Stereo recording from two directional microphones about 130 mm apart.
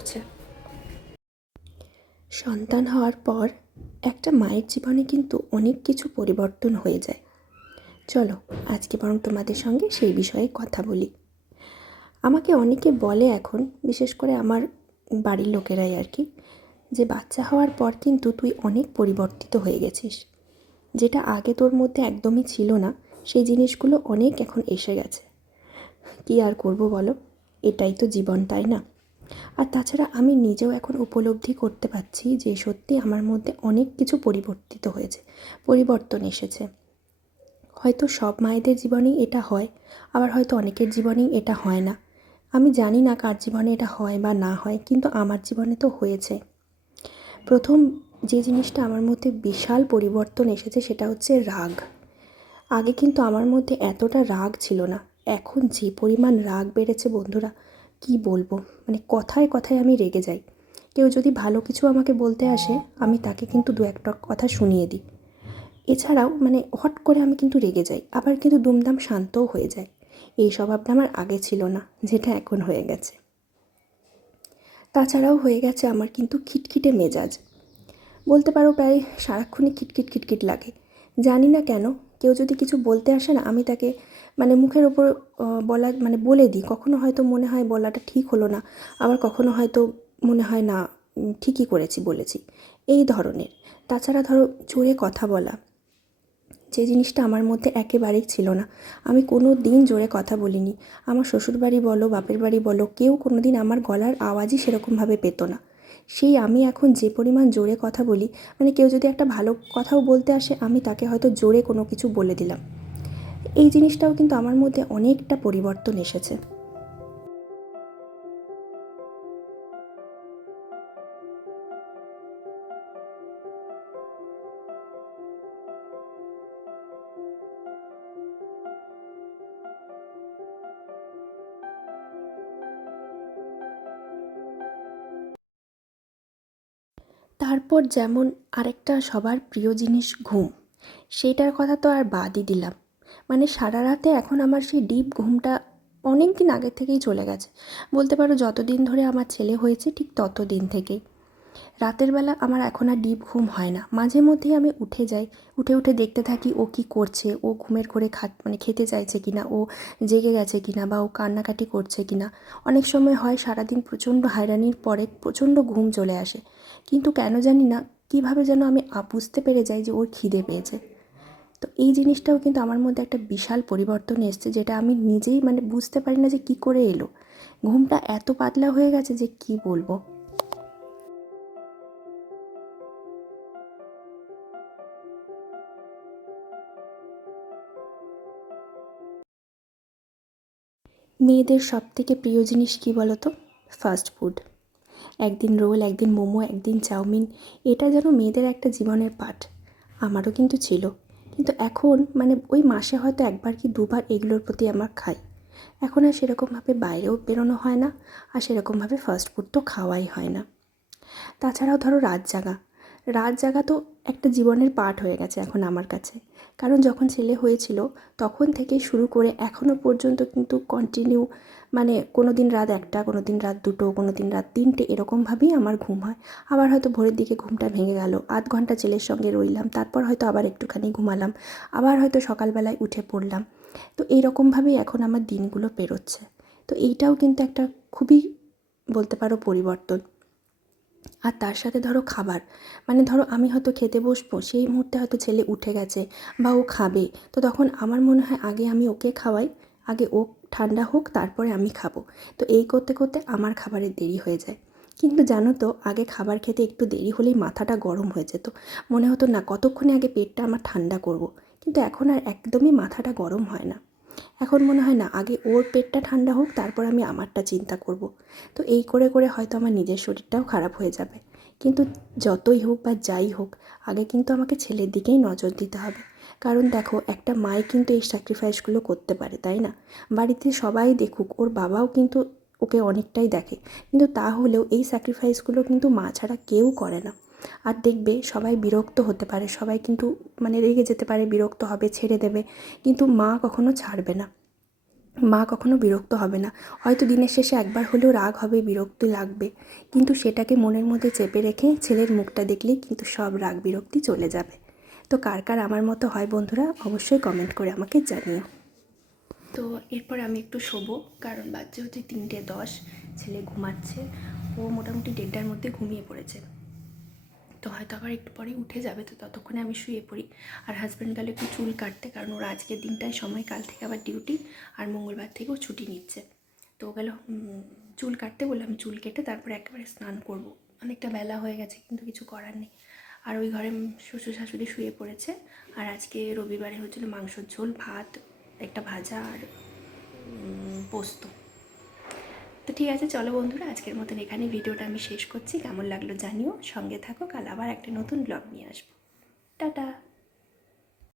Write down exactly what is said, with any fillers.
সন্তান হওয়ার পর একটা মায়ের জীবনে কিন্তু অনেক কিছু পরিবর্তন হয়ে যায়। চলো আজকে বরং তোমাদের সঙ্গে সেই বিষয়ে কথা বলি। আমাকে অনেকে বলে এখন, বিশেষ করে আমার বাড়ির লোকেরাই আর কি, যে বাচ্চা হওয়ার পর কিন্তু তুই অনেক পরিবর্তিত হয়ে গেছিস, যেটা আগে তোর মধ্যে একদমই ছিল না সেই জিনিসগুলো অনেক এখন এসে গেছে। কি আর করব বলো, এটাই তো জীবন, তাই না? আর তাছাড়া আমি নিজেও এখন উপলব্ধি করতে পারছি যে সত্যি আমার মধ্যে অনেক কিছু পরিবর্তিত হয়েছে, পরিবর্তন এসেছে। হয়তো সব মায়েদের জীবনেই এটা হয়, আবার হয়তো অনেকের জীবনেই এটা হয় না। আমি জানি না কার জীবনে এটা হয় বা না হয়, কিন্তু আমার জীবনে তো হয়েছে। প্রথম যে জিনিসটা আমার মধ্যে বিশাল পরিবর্তন এসেছে সেটা হচ্ছে রাগ। আগে কিন্তু আমার মধ্যে এতটা রাগ ছিল না, এখন যে পরিমাণ রাগ বেড়েছে বন্ধুরা, কি বলবো, মানে কথায় কথায় আমি রেগে যাই। কেউ যদি ভালো কিছু আমাকে বলতে আসে, আমি তাকে কিন্তু দু একটা কথা শুনিয়ে দিই। এছাড়াও মানে হট করে আমি কিন্তু রেগে যাই, আবার কিন্তু দুমদাম শান্তও হয়ে যায়। এই স্বভাবটা আমার আগে ছিল না, যেটা এখন হয়ে গেছে। তাছাড়াও হয়ে গেছে আমার কিন্তু খিটখিটে মেজাজ, বলতে পারো প্রায় সারাক্ষণই খিটখিট খিটখিট লাগে। জানি না কেন, কেউ যদি কিছু বলতে আসে না, আমি তাকে মানে মুখের ওপর বলা মানে বলে দিই। কখনো হয়তো মনে হয় বলাটা ঠিক হলো না, আবার কখনো হয়তো মনে হয় না ঠিকই করেছি বলেছি, এই ধরনের। তাছাড়া ধরো জোরে কথা বলা, যে জিনিসটা আমার মধ্যে একেবারেই ছিল না। আমি কোনো দিন জোরে কথা বলিনি। আমার শ্বশুরবাড়ি বলো, বাপের বাড়ি বলো, কেউ কোনো দিন আমার গলার আওয়াজই সেরকমভাবে পেত না। সেই আমি এখন যে পরিমাণ জোরে কথা বলি, মানে কেউ যদি একটা ভালো কথাও বলতে আসে, আমি তাকে হয়তো জোরে কোনো কিছু বলে দিলাম। এই জিনিসটাও কিন্তু আমার মধ্যে অনেকটা পরিবর্তন এসেছে। তারপর যেমন আরেকটা সবার প্রিয় জিনিস ঘুম, সেইটার কথা তো আর বাদই দিলাম। মানে সারা রাতে এখন আমার সেই ডিপ ঘুমটা অনেক দিন আগে থেকেই চলে গেছে, বলতে পারো যতদিন ধরে আমার ছেলে হয়েছে ঠিক ততদিন থেকেই। রাতের বেলা আমার এখন আর ডিপ ঘুম হয় না। মাঝে মধ্যেই আমি উঠে যাই, উঠে উঠে দেখতে থাকি ও কি করছে, ও ঘুমের ঘরে খাট মানে খেতে চাইছে কিনা, ও জেগে গেছে কিনা, বা ও কান্নাকাটি করছে কিনা। অনেক সময় হয় সারাদিন প্রচণ্ড হয়রানির পরে প্রচণ্ড ঘুম চলে আসে, কিন্তু কেন জানি না কীভাবে যেন আমি বুঝতে পেরে যাই যে ওর খিদে পেয়েছে। তো এই জিনিসটাও কিন্তু আমার মধ্যে একটা বিশাল পরিবর্তন এসছে, যেটা আমি নিজেই মানে বুঝতে পারি না যে কি করে এলো। ঘুমটা এত পাতলা হয়ে গেছে যে কি বলবো। মেয়েদের সব থেকে প্রিয় জিনিস কী বলো তো? Fast food. একদিন রোল, একদিন মোমো, একদিন চাউমিন, এটা যেন মেয়েদের একটা জীবনের পার্ট। আমারও কিন্তু ছিল, কিন্তু এখন মানে ওই মাসে হয়তো একবার কি দুবার এগুলোর প্রতি আমার খাই। এখন আর সেরকমভাবে বাইরেও বেরোনো হয় না, আর সেরকমভাবে ফাস্ট ফুড তো খাওয়াই হয় না। তাছাড়াও ধরো রাত জাগা, রাত জাগা তো একটা জীবনের পার্ট হয়ে গেছে এখন আমার কাছে। কারণ যখন ছেলে হয়েছিল তখন থেকে শুরু করে এখনও পর্যন্ত কিন্তু কন্টিনিউ মানে কোনো দিন রাত একটা, কোনো দিন রাত দুটো, কোনো দিন রাত তিনটে, এরকমভাবেই আমার ঘুম হয়। আবার হয়তো ভোরের দিকে ঘুমটা ভেঙে গেল, আধ ঘন্টা ছেলের সঙ্গে রইলাম, তারপর হয়তো আবার একটুখানি ঘুমালাম, আবার হয়তো সকালবেলায় উঠে পড়লাম। তো এইরকমভাবেই এখন আমার দিনগুলো পেরোচ্ছে। তো এইটাও কিন্তু একটা খুবই বলতে পারো পরিবর্তন। আর তার সাথে ধরো খাবার, মানে ধরো আমি হয়তো খেতে বসবো, সেই মুহূর্তে হয়তো ছেলে উঠে গেছে বা ও খাবে, তো তখন আমার মনে হয় আগে আমি ওকে খাওয়াই, আগে ও ঠান্ডা হোক তারপরে আমি খাবো। তো এই করতে করতে আমার খাবারের দেরি হয়ে যায়। কিন্তু জানো তো, আগে খাবার খেতে একটু দেরি হলেই মাথাটা গরম হয়ে যেত, মনে হতো না কতক্ষণে আগে পেটটা আমার ঠান্ডা করব। কিন্তু এখন আর একদমই মাথাটা গরম হয় না। এখন মনে হয় না আগে ওর পেটটা ঠান্ডা হোক তারপর আমি আমারটা চিন্তা করব। তো এই করে করে হয়তো আমার নিজের শরীরটাও খারাপ হয়ে যাবে। কিন্তু যতই হোক বা যাই হোক, আগে কিন্তু আমাকে ছেলের দিকেই নজর দিতে হবে। কারণ দেখো, একটা মাই কিন্তু এই স্যাক্রিফাইসগুলো করতে পারে, তাই না? বাড়িতে সবাই দেখুক, ওর বাবাও কিন্তু ওকে অনেকটাই দেখে, কিন্তু তাহলেও এই স্যাক্রিফাইসগুলো কিন্তু মা ছাড়া কেউ করে না। আর দেখবে সবাই বিরক্ত হতে পারে, সবাই কিন্তু মানে রেগে যেতে পারে, বিরক্ত হবে, ছেড়ে দেবে, কিন্তু মা কখনো ছাড়বে না, মা কখনো বিরক্ত হবে না। হয়তো দিনের শেষে একবার হলেও রাগ হবে, বিরক্তি লাগবে, কিন্তু সেটাকে মনের মধ্যে চেপে রেখে ছেলের মুখটা দেখলেই কিন্তু সব রাগ বিরক্তি চলে যাবে। তো কার কার আমার মতো হয় বন্ধুরা, অবশ্যই কমেন্ট করে আমাকে জানিও। তো এরপর আমি একটু শোবো, কারণ বাজে হচ্ছে তিনটে দশ, ছেলে ঘুমাচ্ছে, ও মোটামুটি দেড়টার মধ্যে ঘুমিয়ে পড়েছে। তো হয়তো আবার একটু পরে উঠে যাবে, তো ততক্ষণে আমি শুয়ে পড়ি। আর হাজব্যান্ড গেলে একটু চুল কাটতে, কারণ ওর আজকের দিনটায় সময়, কাল থেকে আবার ডিউটি, আর মঙ্গলবার থেকেও ছুটি নিচ্ছে। তো ও গেল চুল কাটতে, বললাম চুল কেটে তারপরে একেবারে স্নান করব। অনেকটা বেলা হয়ে গেছে, কিন্তু কিছু করার নেই। আর ওই ঘরে শ্বশুর শাশুড়ি শুয়ে পড়েছে। আর আজকে রবিবারে হচ্ছিলো মাংসর ঝোল, ভাত, একটা ভাজা আর পোস্ত। তো ঠিক আছে, চলো বন্ধুরা, আজকের মতন এখানে ভিডিওটা আমি শেষ করছি। কেমন লাগলো জানিও, সঙ্গে থাকো, কাল আবার একটা নতুন ব্লগ নিয়ে আসবো। টাটা।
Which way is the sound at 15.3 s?
35° right (ahead or behind).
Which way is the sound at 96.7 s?
25° right (ahead or behind).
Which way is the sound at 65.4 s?
35° right (ahead or behind).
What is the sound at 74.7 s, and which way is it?
Speech, 25° right (ahead or behind).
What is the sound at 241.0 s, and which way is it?
Speech, 25° right (ahead or behind).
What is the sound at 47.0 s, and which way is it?
A woman's voice, 35° right (ahead or behind).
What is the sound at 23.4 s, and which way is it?
A woman's voice, 30° right (ahead or behind).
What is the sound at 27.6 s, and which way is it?
A woman's voice, 35° right (ahead or behind).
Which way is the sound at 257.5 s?
30° right (ahead or behind).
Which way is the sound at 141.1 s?
30° right (ahead or behind).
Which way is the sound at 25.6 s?
35° right (ahead or behind).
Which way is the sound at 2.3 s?
30° right (ahead or behind).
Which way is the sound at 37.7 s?
30° right (ahead or behind).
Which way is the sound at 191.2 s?
40° right (ahead or behind).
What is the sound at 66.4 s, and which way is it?
A woman's voice, 25° right (ahead or behind).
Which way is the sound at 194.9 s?
35° right (ahead or behind).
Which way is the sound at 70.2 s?
30° right (ahead or behind).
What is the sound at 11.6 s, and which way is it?
A woman's voice, 40° right (ahead or behind).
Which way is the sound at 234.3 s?
20° right (ahead or behind).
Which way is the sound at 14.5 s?
25° right (ahead or behind).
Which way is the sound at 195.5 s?
30° right (ahead or behind).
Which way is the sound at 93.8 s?
30° right (ahead or behind).